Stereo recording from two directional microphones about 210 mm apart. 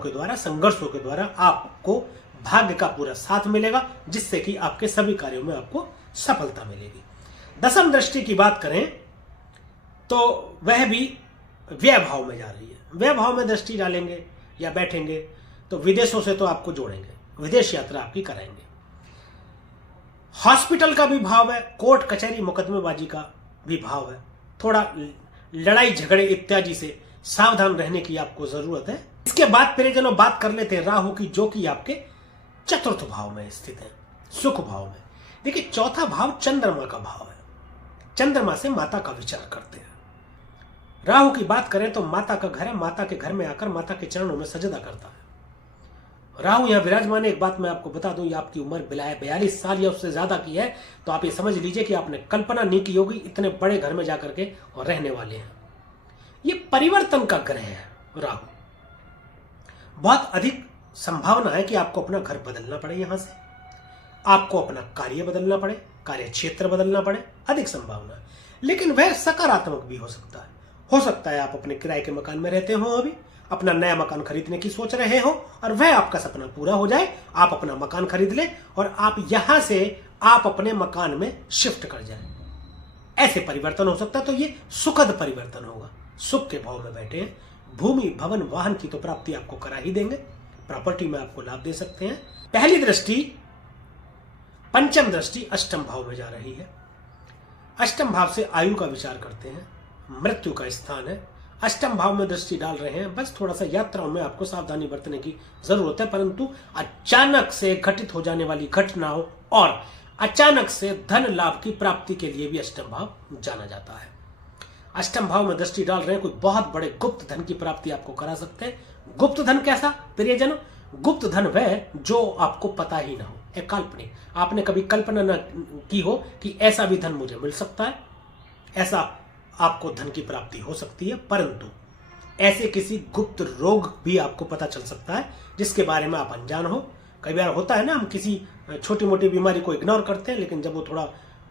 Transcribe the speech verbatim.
के द्वारा, संघर्षों के द्वारा आपको भाग्य का पूरा साथ मिलेगा, जिससे कि आपके सभी कार्यों में आपको सफलता मिलेगी। दसम दृष्टि की बात करें तो वह भी व्यय भाव में जा रही है। व्यय भाव में दृष्टि डालेंगे या बैठेंगे तो विदेशों से तो आपको जोड़ेंगे, विदेश यात्रा आपकी कराएंगे। हॉस्पिटल का भी भाव है, कोर्ट कचहरी मुकदमेबाजी का भी भाव है। थोड़ा लड़ाई झगड़े इत्यादि से सावधान रहने की आपको जरूरत है। इसके बाद प्रियजनों बात कर लेते हैं राहु की, जो कि आपके चतुर्थ भाव में स्थित है, सुख भाव में। देखिए चौथा भाव चंद्रमा का भाव है, चंद्रमा से माता का विचार करते हैं। राहु की बात करें तो माता का घर है, माता के घर में आकर माता के चरणों में सजदा करता है। राहु यहां विराजमान है। एक बात मैं आपको बता दूं, ये आपकी उम्र बयालीस साल या उससे ज्यादा की है, तो आप ये समझ लीजिए कि आपने कल्पना नहीं की होगी इतने बड़े घर में जाकर के और रहने वाले हैं। ये परिवर्तन का ग्रह है राहु। बहुत अधिक संभावना है कि आपको अपना घर बदलना पड़े, यहां से आपको अपना कार्य बदलना पड़े, कार्य क्षेत्र बदलना पड़े, अधिक संभावना है। लेकिन वह सकारात्मक भी हो सकता है। हो सकता है आप अपने किराए के मकान में रहते हो, अभी अपना नया मकान खरीदने की सोच रहे हो और वह आपका सपना पूरा हो जाए, आप अपना मकान खरीद ले और आप यहां से आप अपने मकान में शिफ्ट कर जाए, ऐसे परिवर्तन हो सकता है। तो ये सुखद परिवर्तन होगा। सुख के भाव में बैठे हैं, भूमि भवन वाहन की तो प्राप्ति आपको करा ही देंगे, प्रॉपर्टी में आपको लाभ दे सकते हैं। पहली दृष्टि, पंचम दृष्टि अष्टम भाव में जा रही है। अष्टम भाव से आयु का विचार करते हैं, मृत्यु का स्थान है। अष्टम भाव में दृष्टि डाल रहे हैं, बस थोड़ा सा यात्राओं में आपको सावधानी बरतने की जरूरत है, परंतु अचानक से घटित हो जाने वाली घटनाओं और अचानक से धन लाभ की प्राप्ति के लिए भी अष्टम भाव जाना जाता है। अष्टम भाव में दृष्टि डाल रहे हैं, कोई बहुत बड़े गुप्त धन की प्राप्ति आपको करा सकते हैं। गुप्त धन कैसा प्रियजन? गुप्त धन वह जो आपको पता ही ना हो, एक काल्पनिक, आपने कभी कल्पना न की हो कि ऐसा भी धन मुझे मिल सकता है, ऐसा आपको धन की प्राप्ति हो सकती है। परंतु ऐसे किसी गुप्त रोग भी आपको पता चल सकता है जिसके बारे में आप अनजान हो। कई बार होता है ना, हम किसी छोटी मोटी बीमारी को इग्नोर करते हैं, लेकिन जब वो थोड़ा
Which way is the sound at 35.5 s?
20° left (ahead or behind).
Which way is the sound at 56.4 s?
20° left (ahead or behind).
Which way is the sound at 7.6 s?
20° left (ahead or behind).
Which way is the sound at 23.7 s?
20° left (ahead or behind).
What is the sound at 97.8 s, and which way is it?
Speech, 20° left (ahead or behind).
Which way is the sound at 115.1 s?
20° left (ahead or behind).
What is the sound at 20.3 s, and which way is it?
Speech, 20° left (ahead or behind).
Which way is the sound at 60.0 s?
20° left (ahead or behind).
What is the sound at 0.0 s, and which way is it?
Speech, 20° left (ahead or behind).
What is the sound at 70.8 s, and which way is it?
A man's voice, 20° left (ahead or behind).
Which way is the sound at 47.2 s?
20° left (ahead or behind).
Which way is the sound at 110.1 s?
20° left (ahead or behind).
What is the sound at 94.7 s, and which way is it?
Speech, 20° left (ahead or behind).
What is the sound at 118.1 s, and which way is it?
Speech, 20° left (ahead or behind).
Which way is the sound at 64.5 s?
20° left (ahead or behind).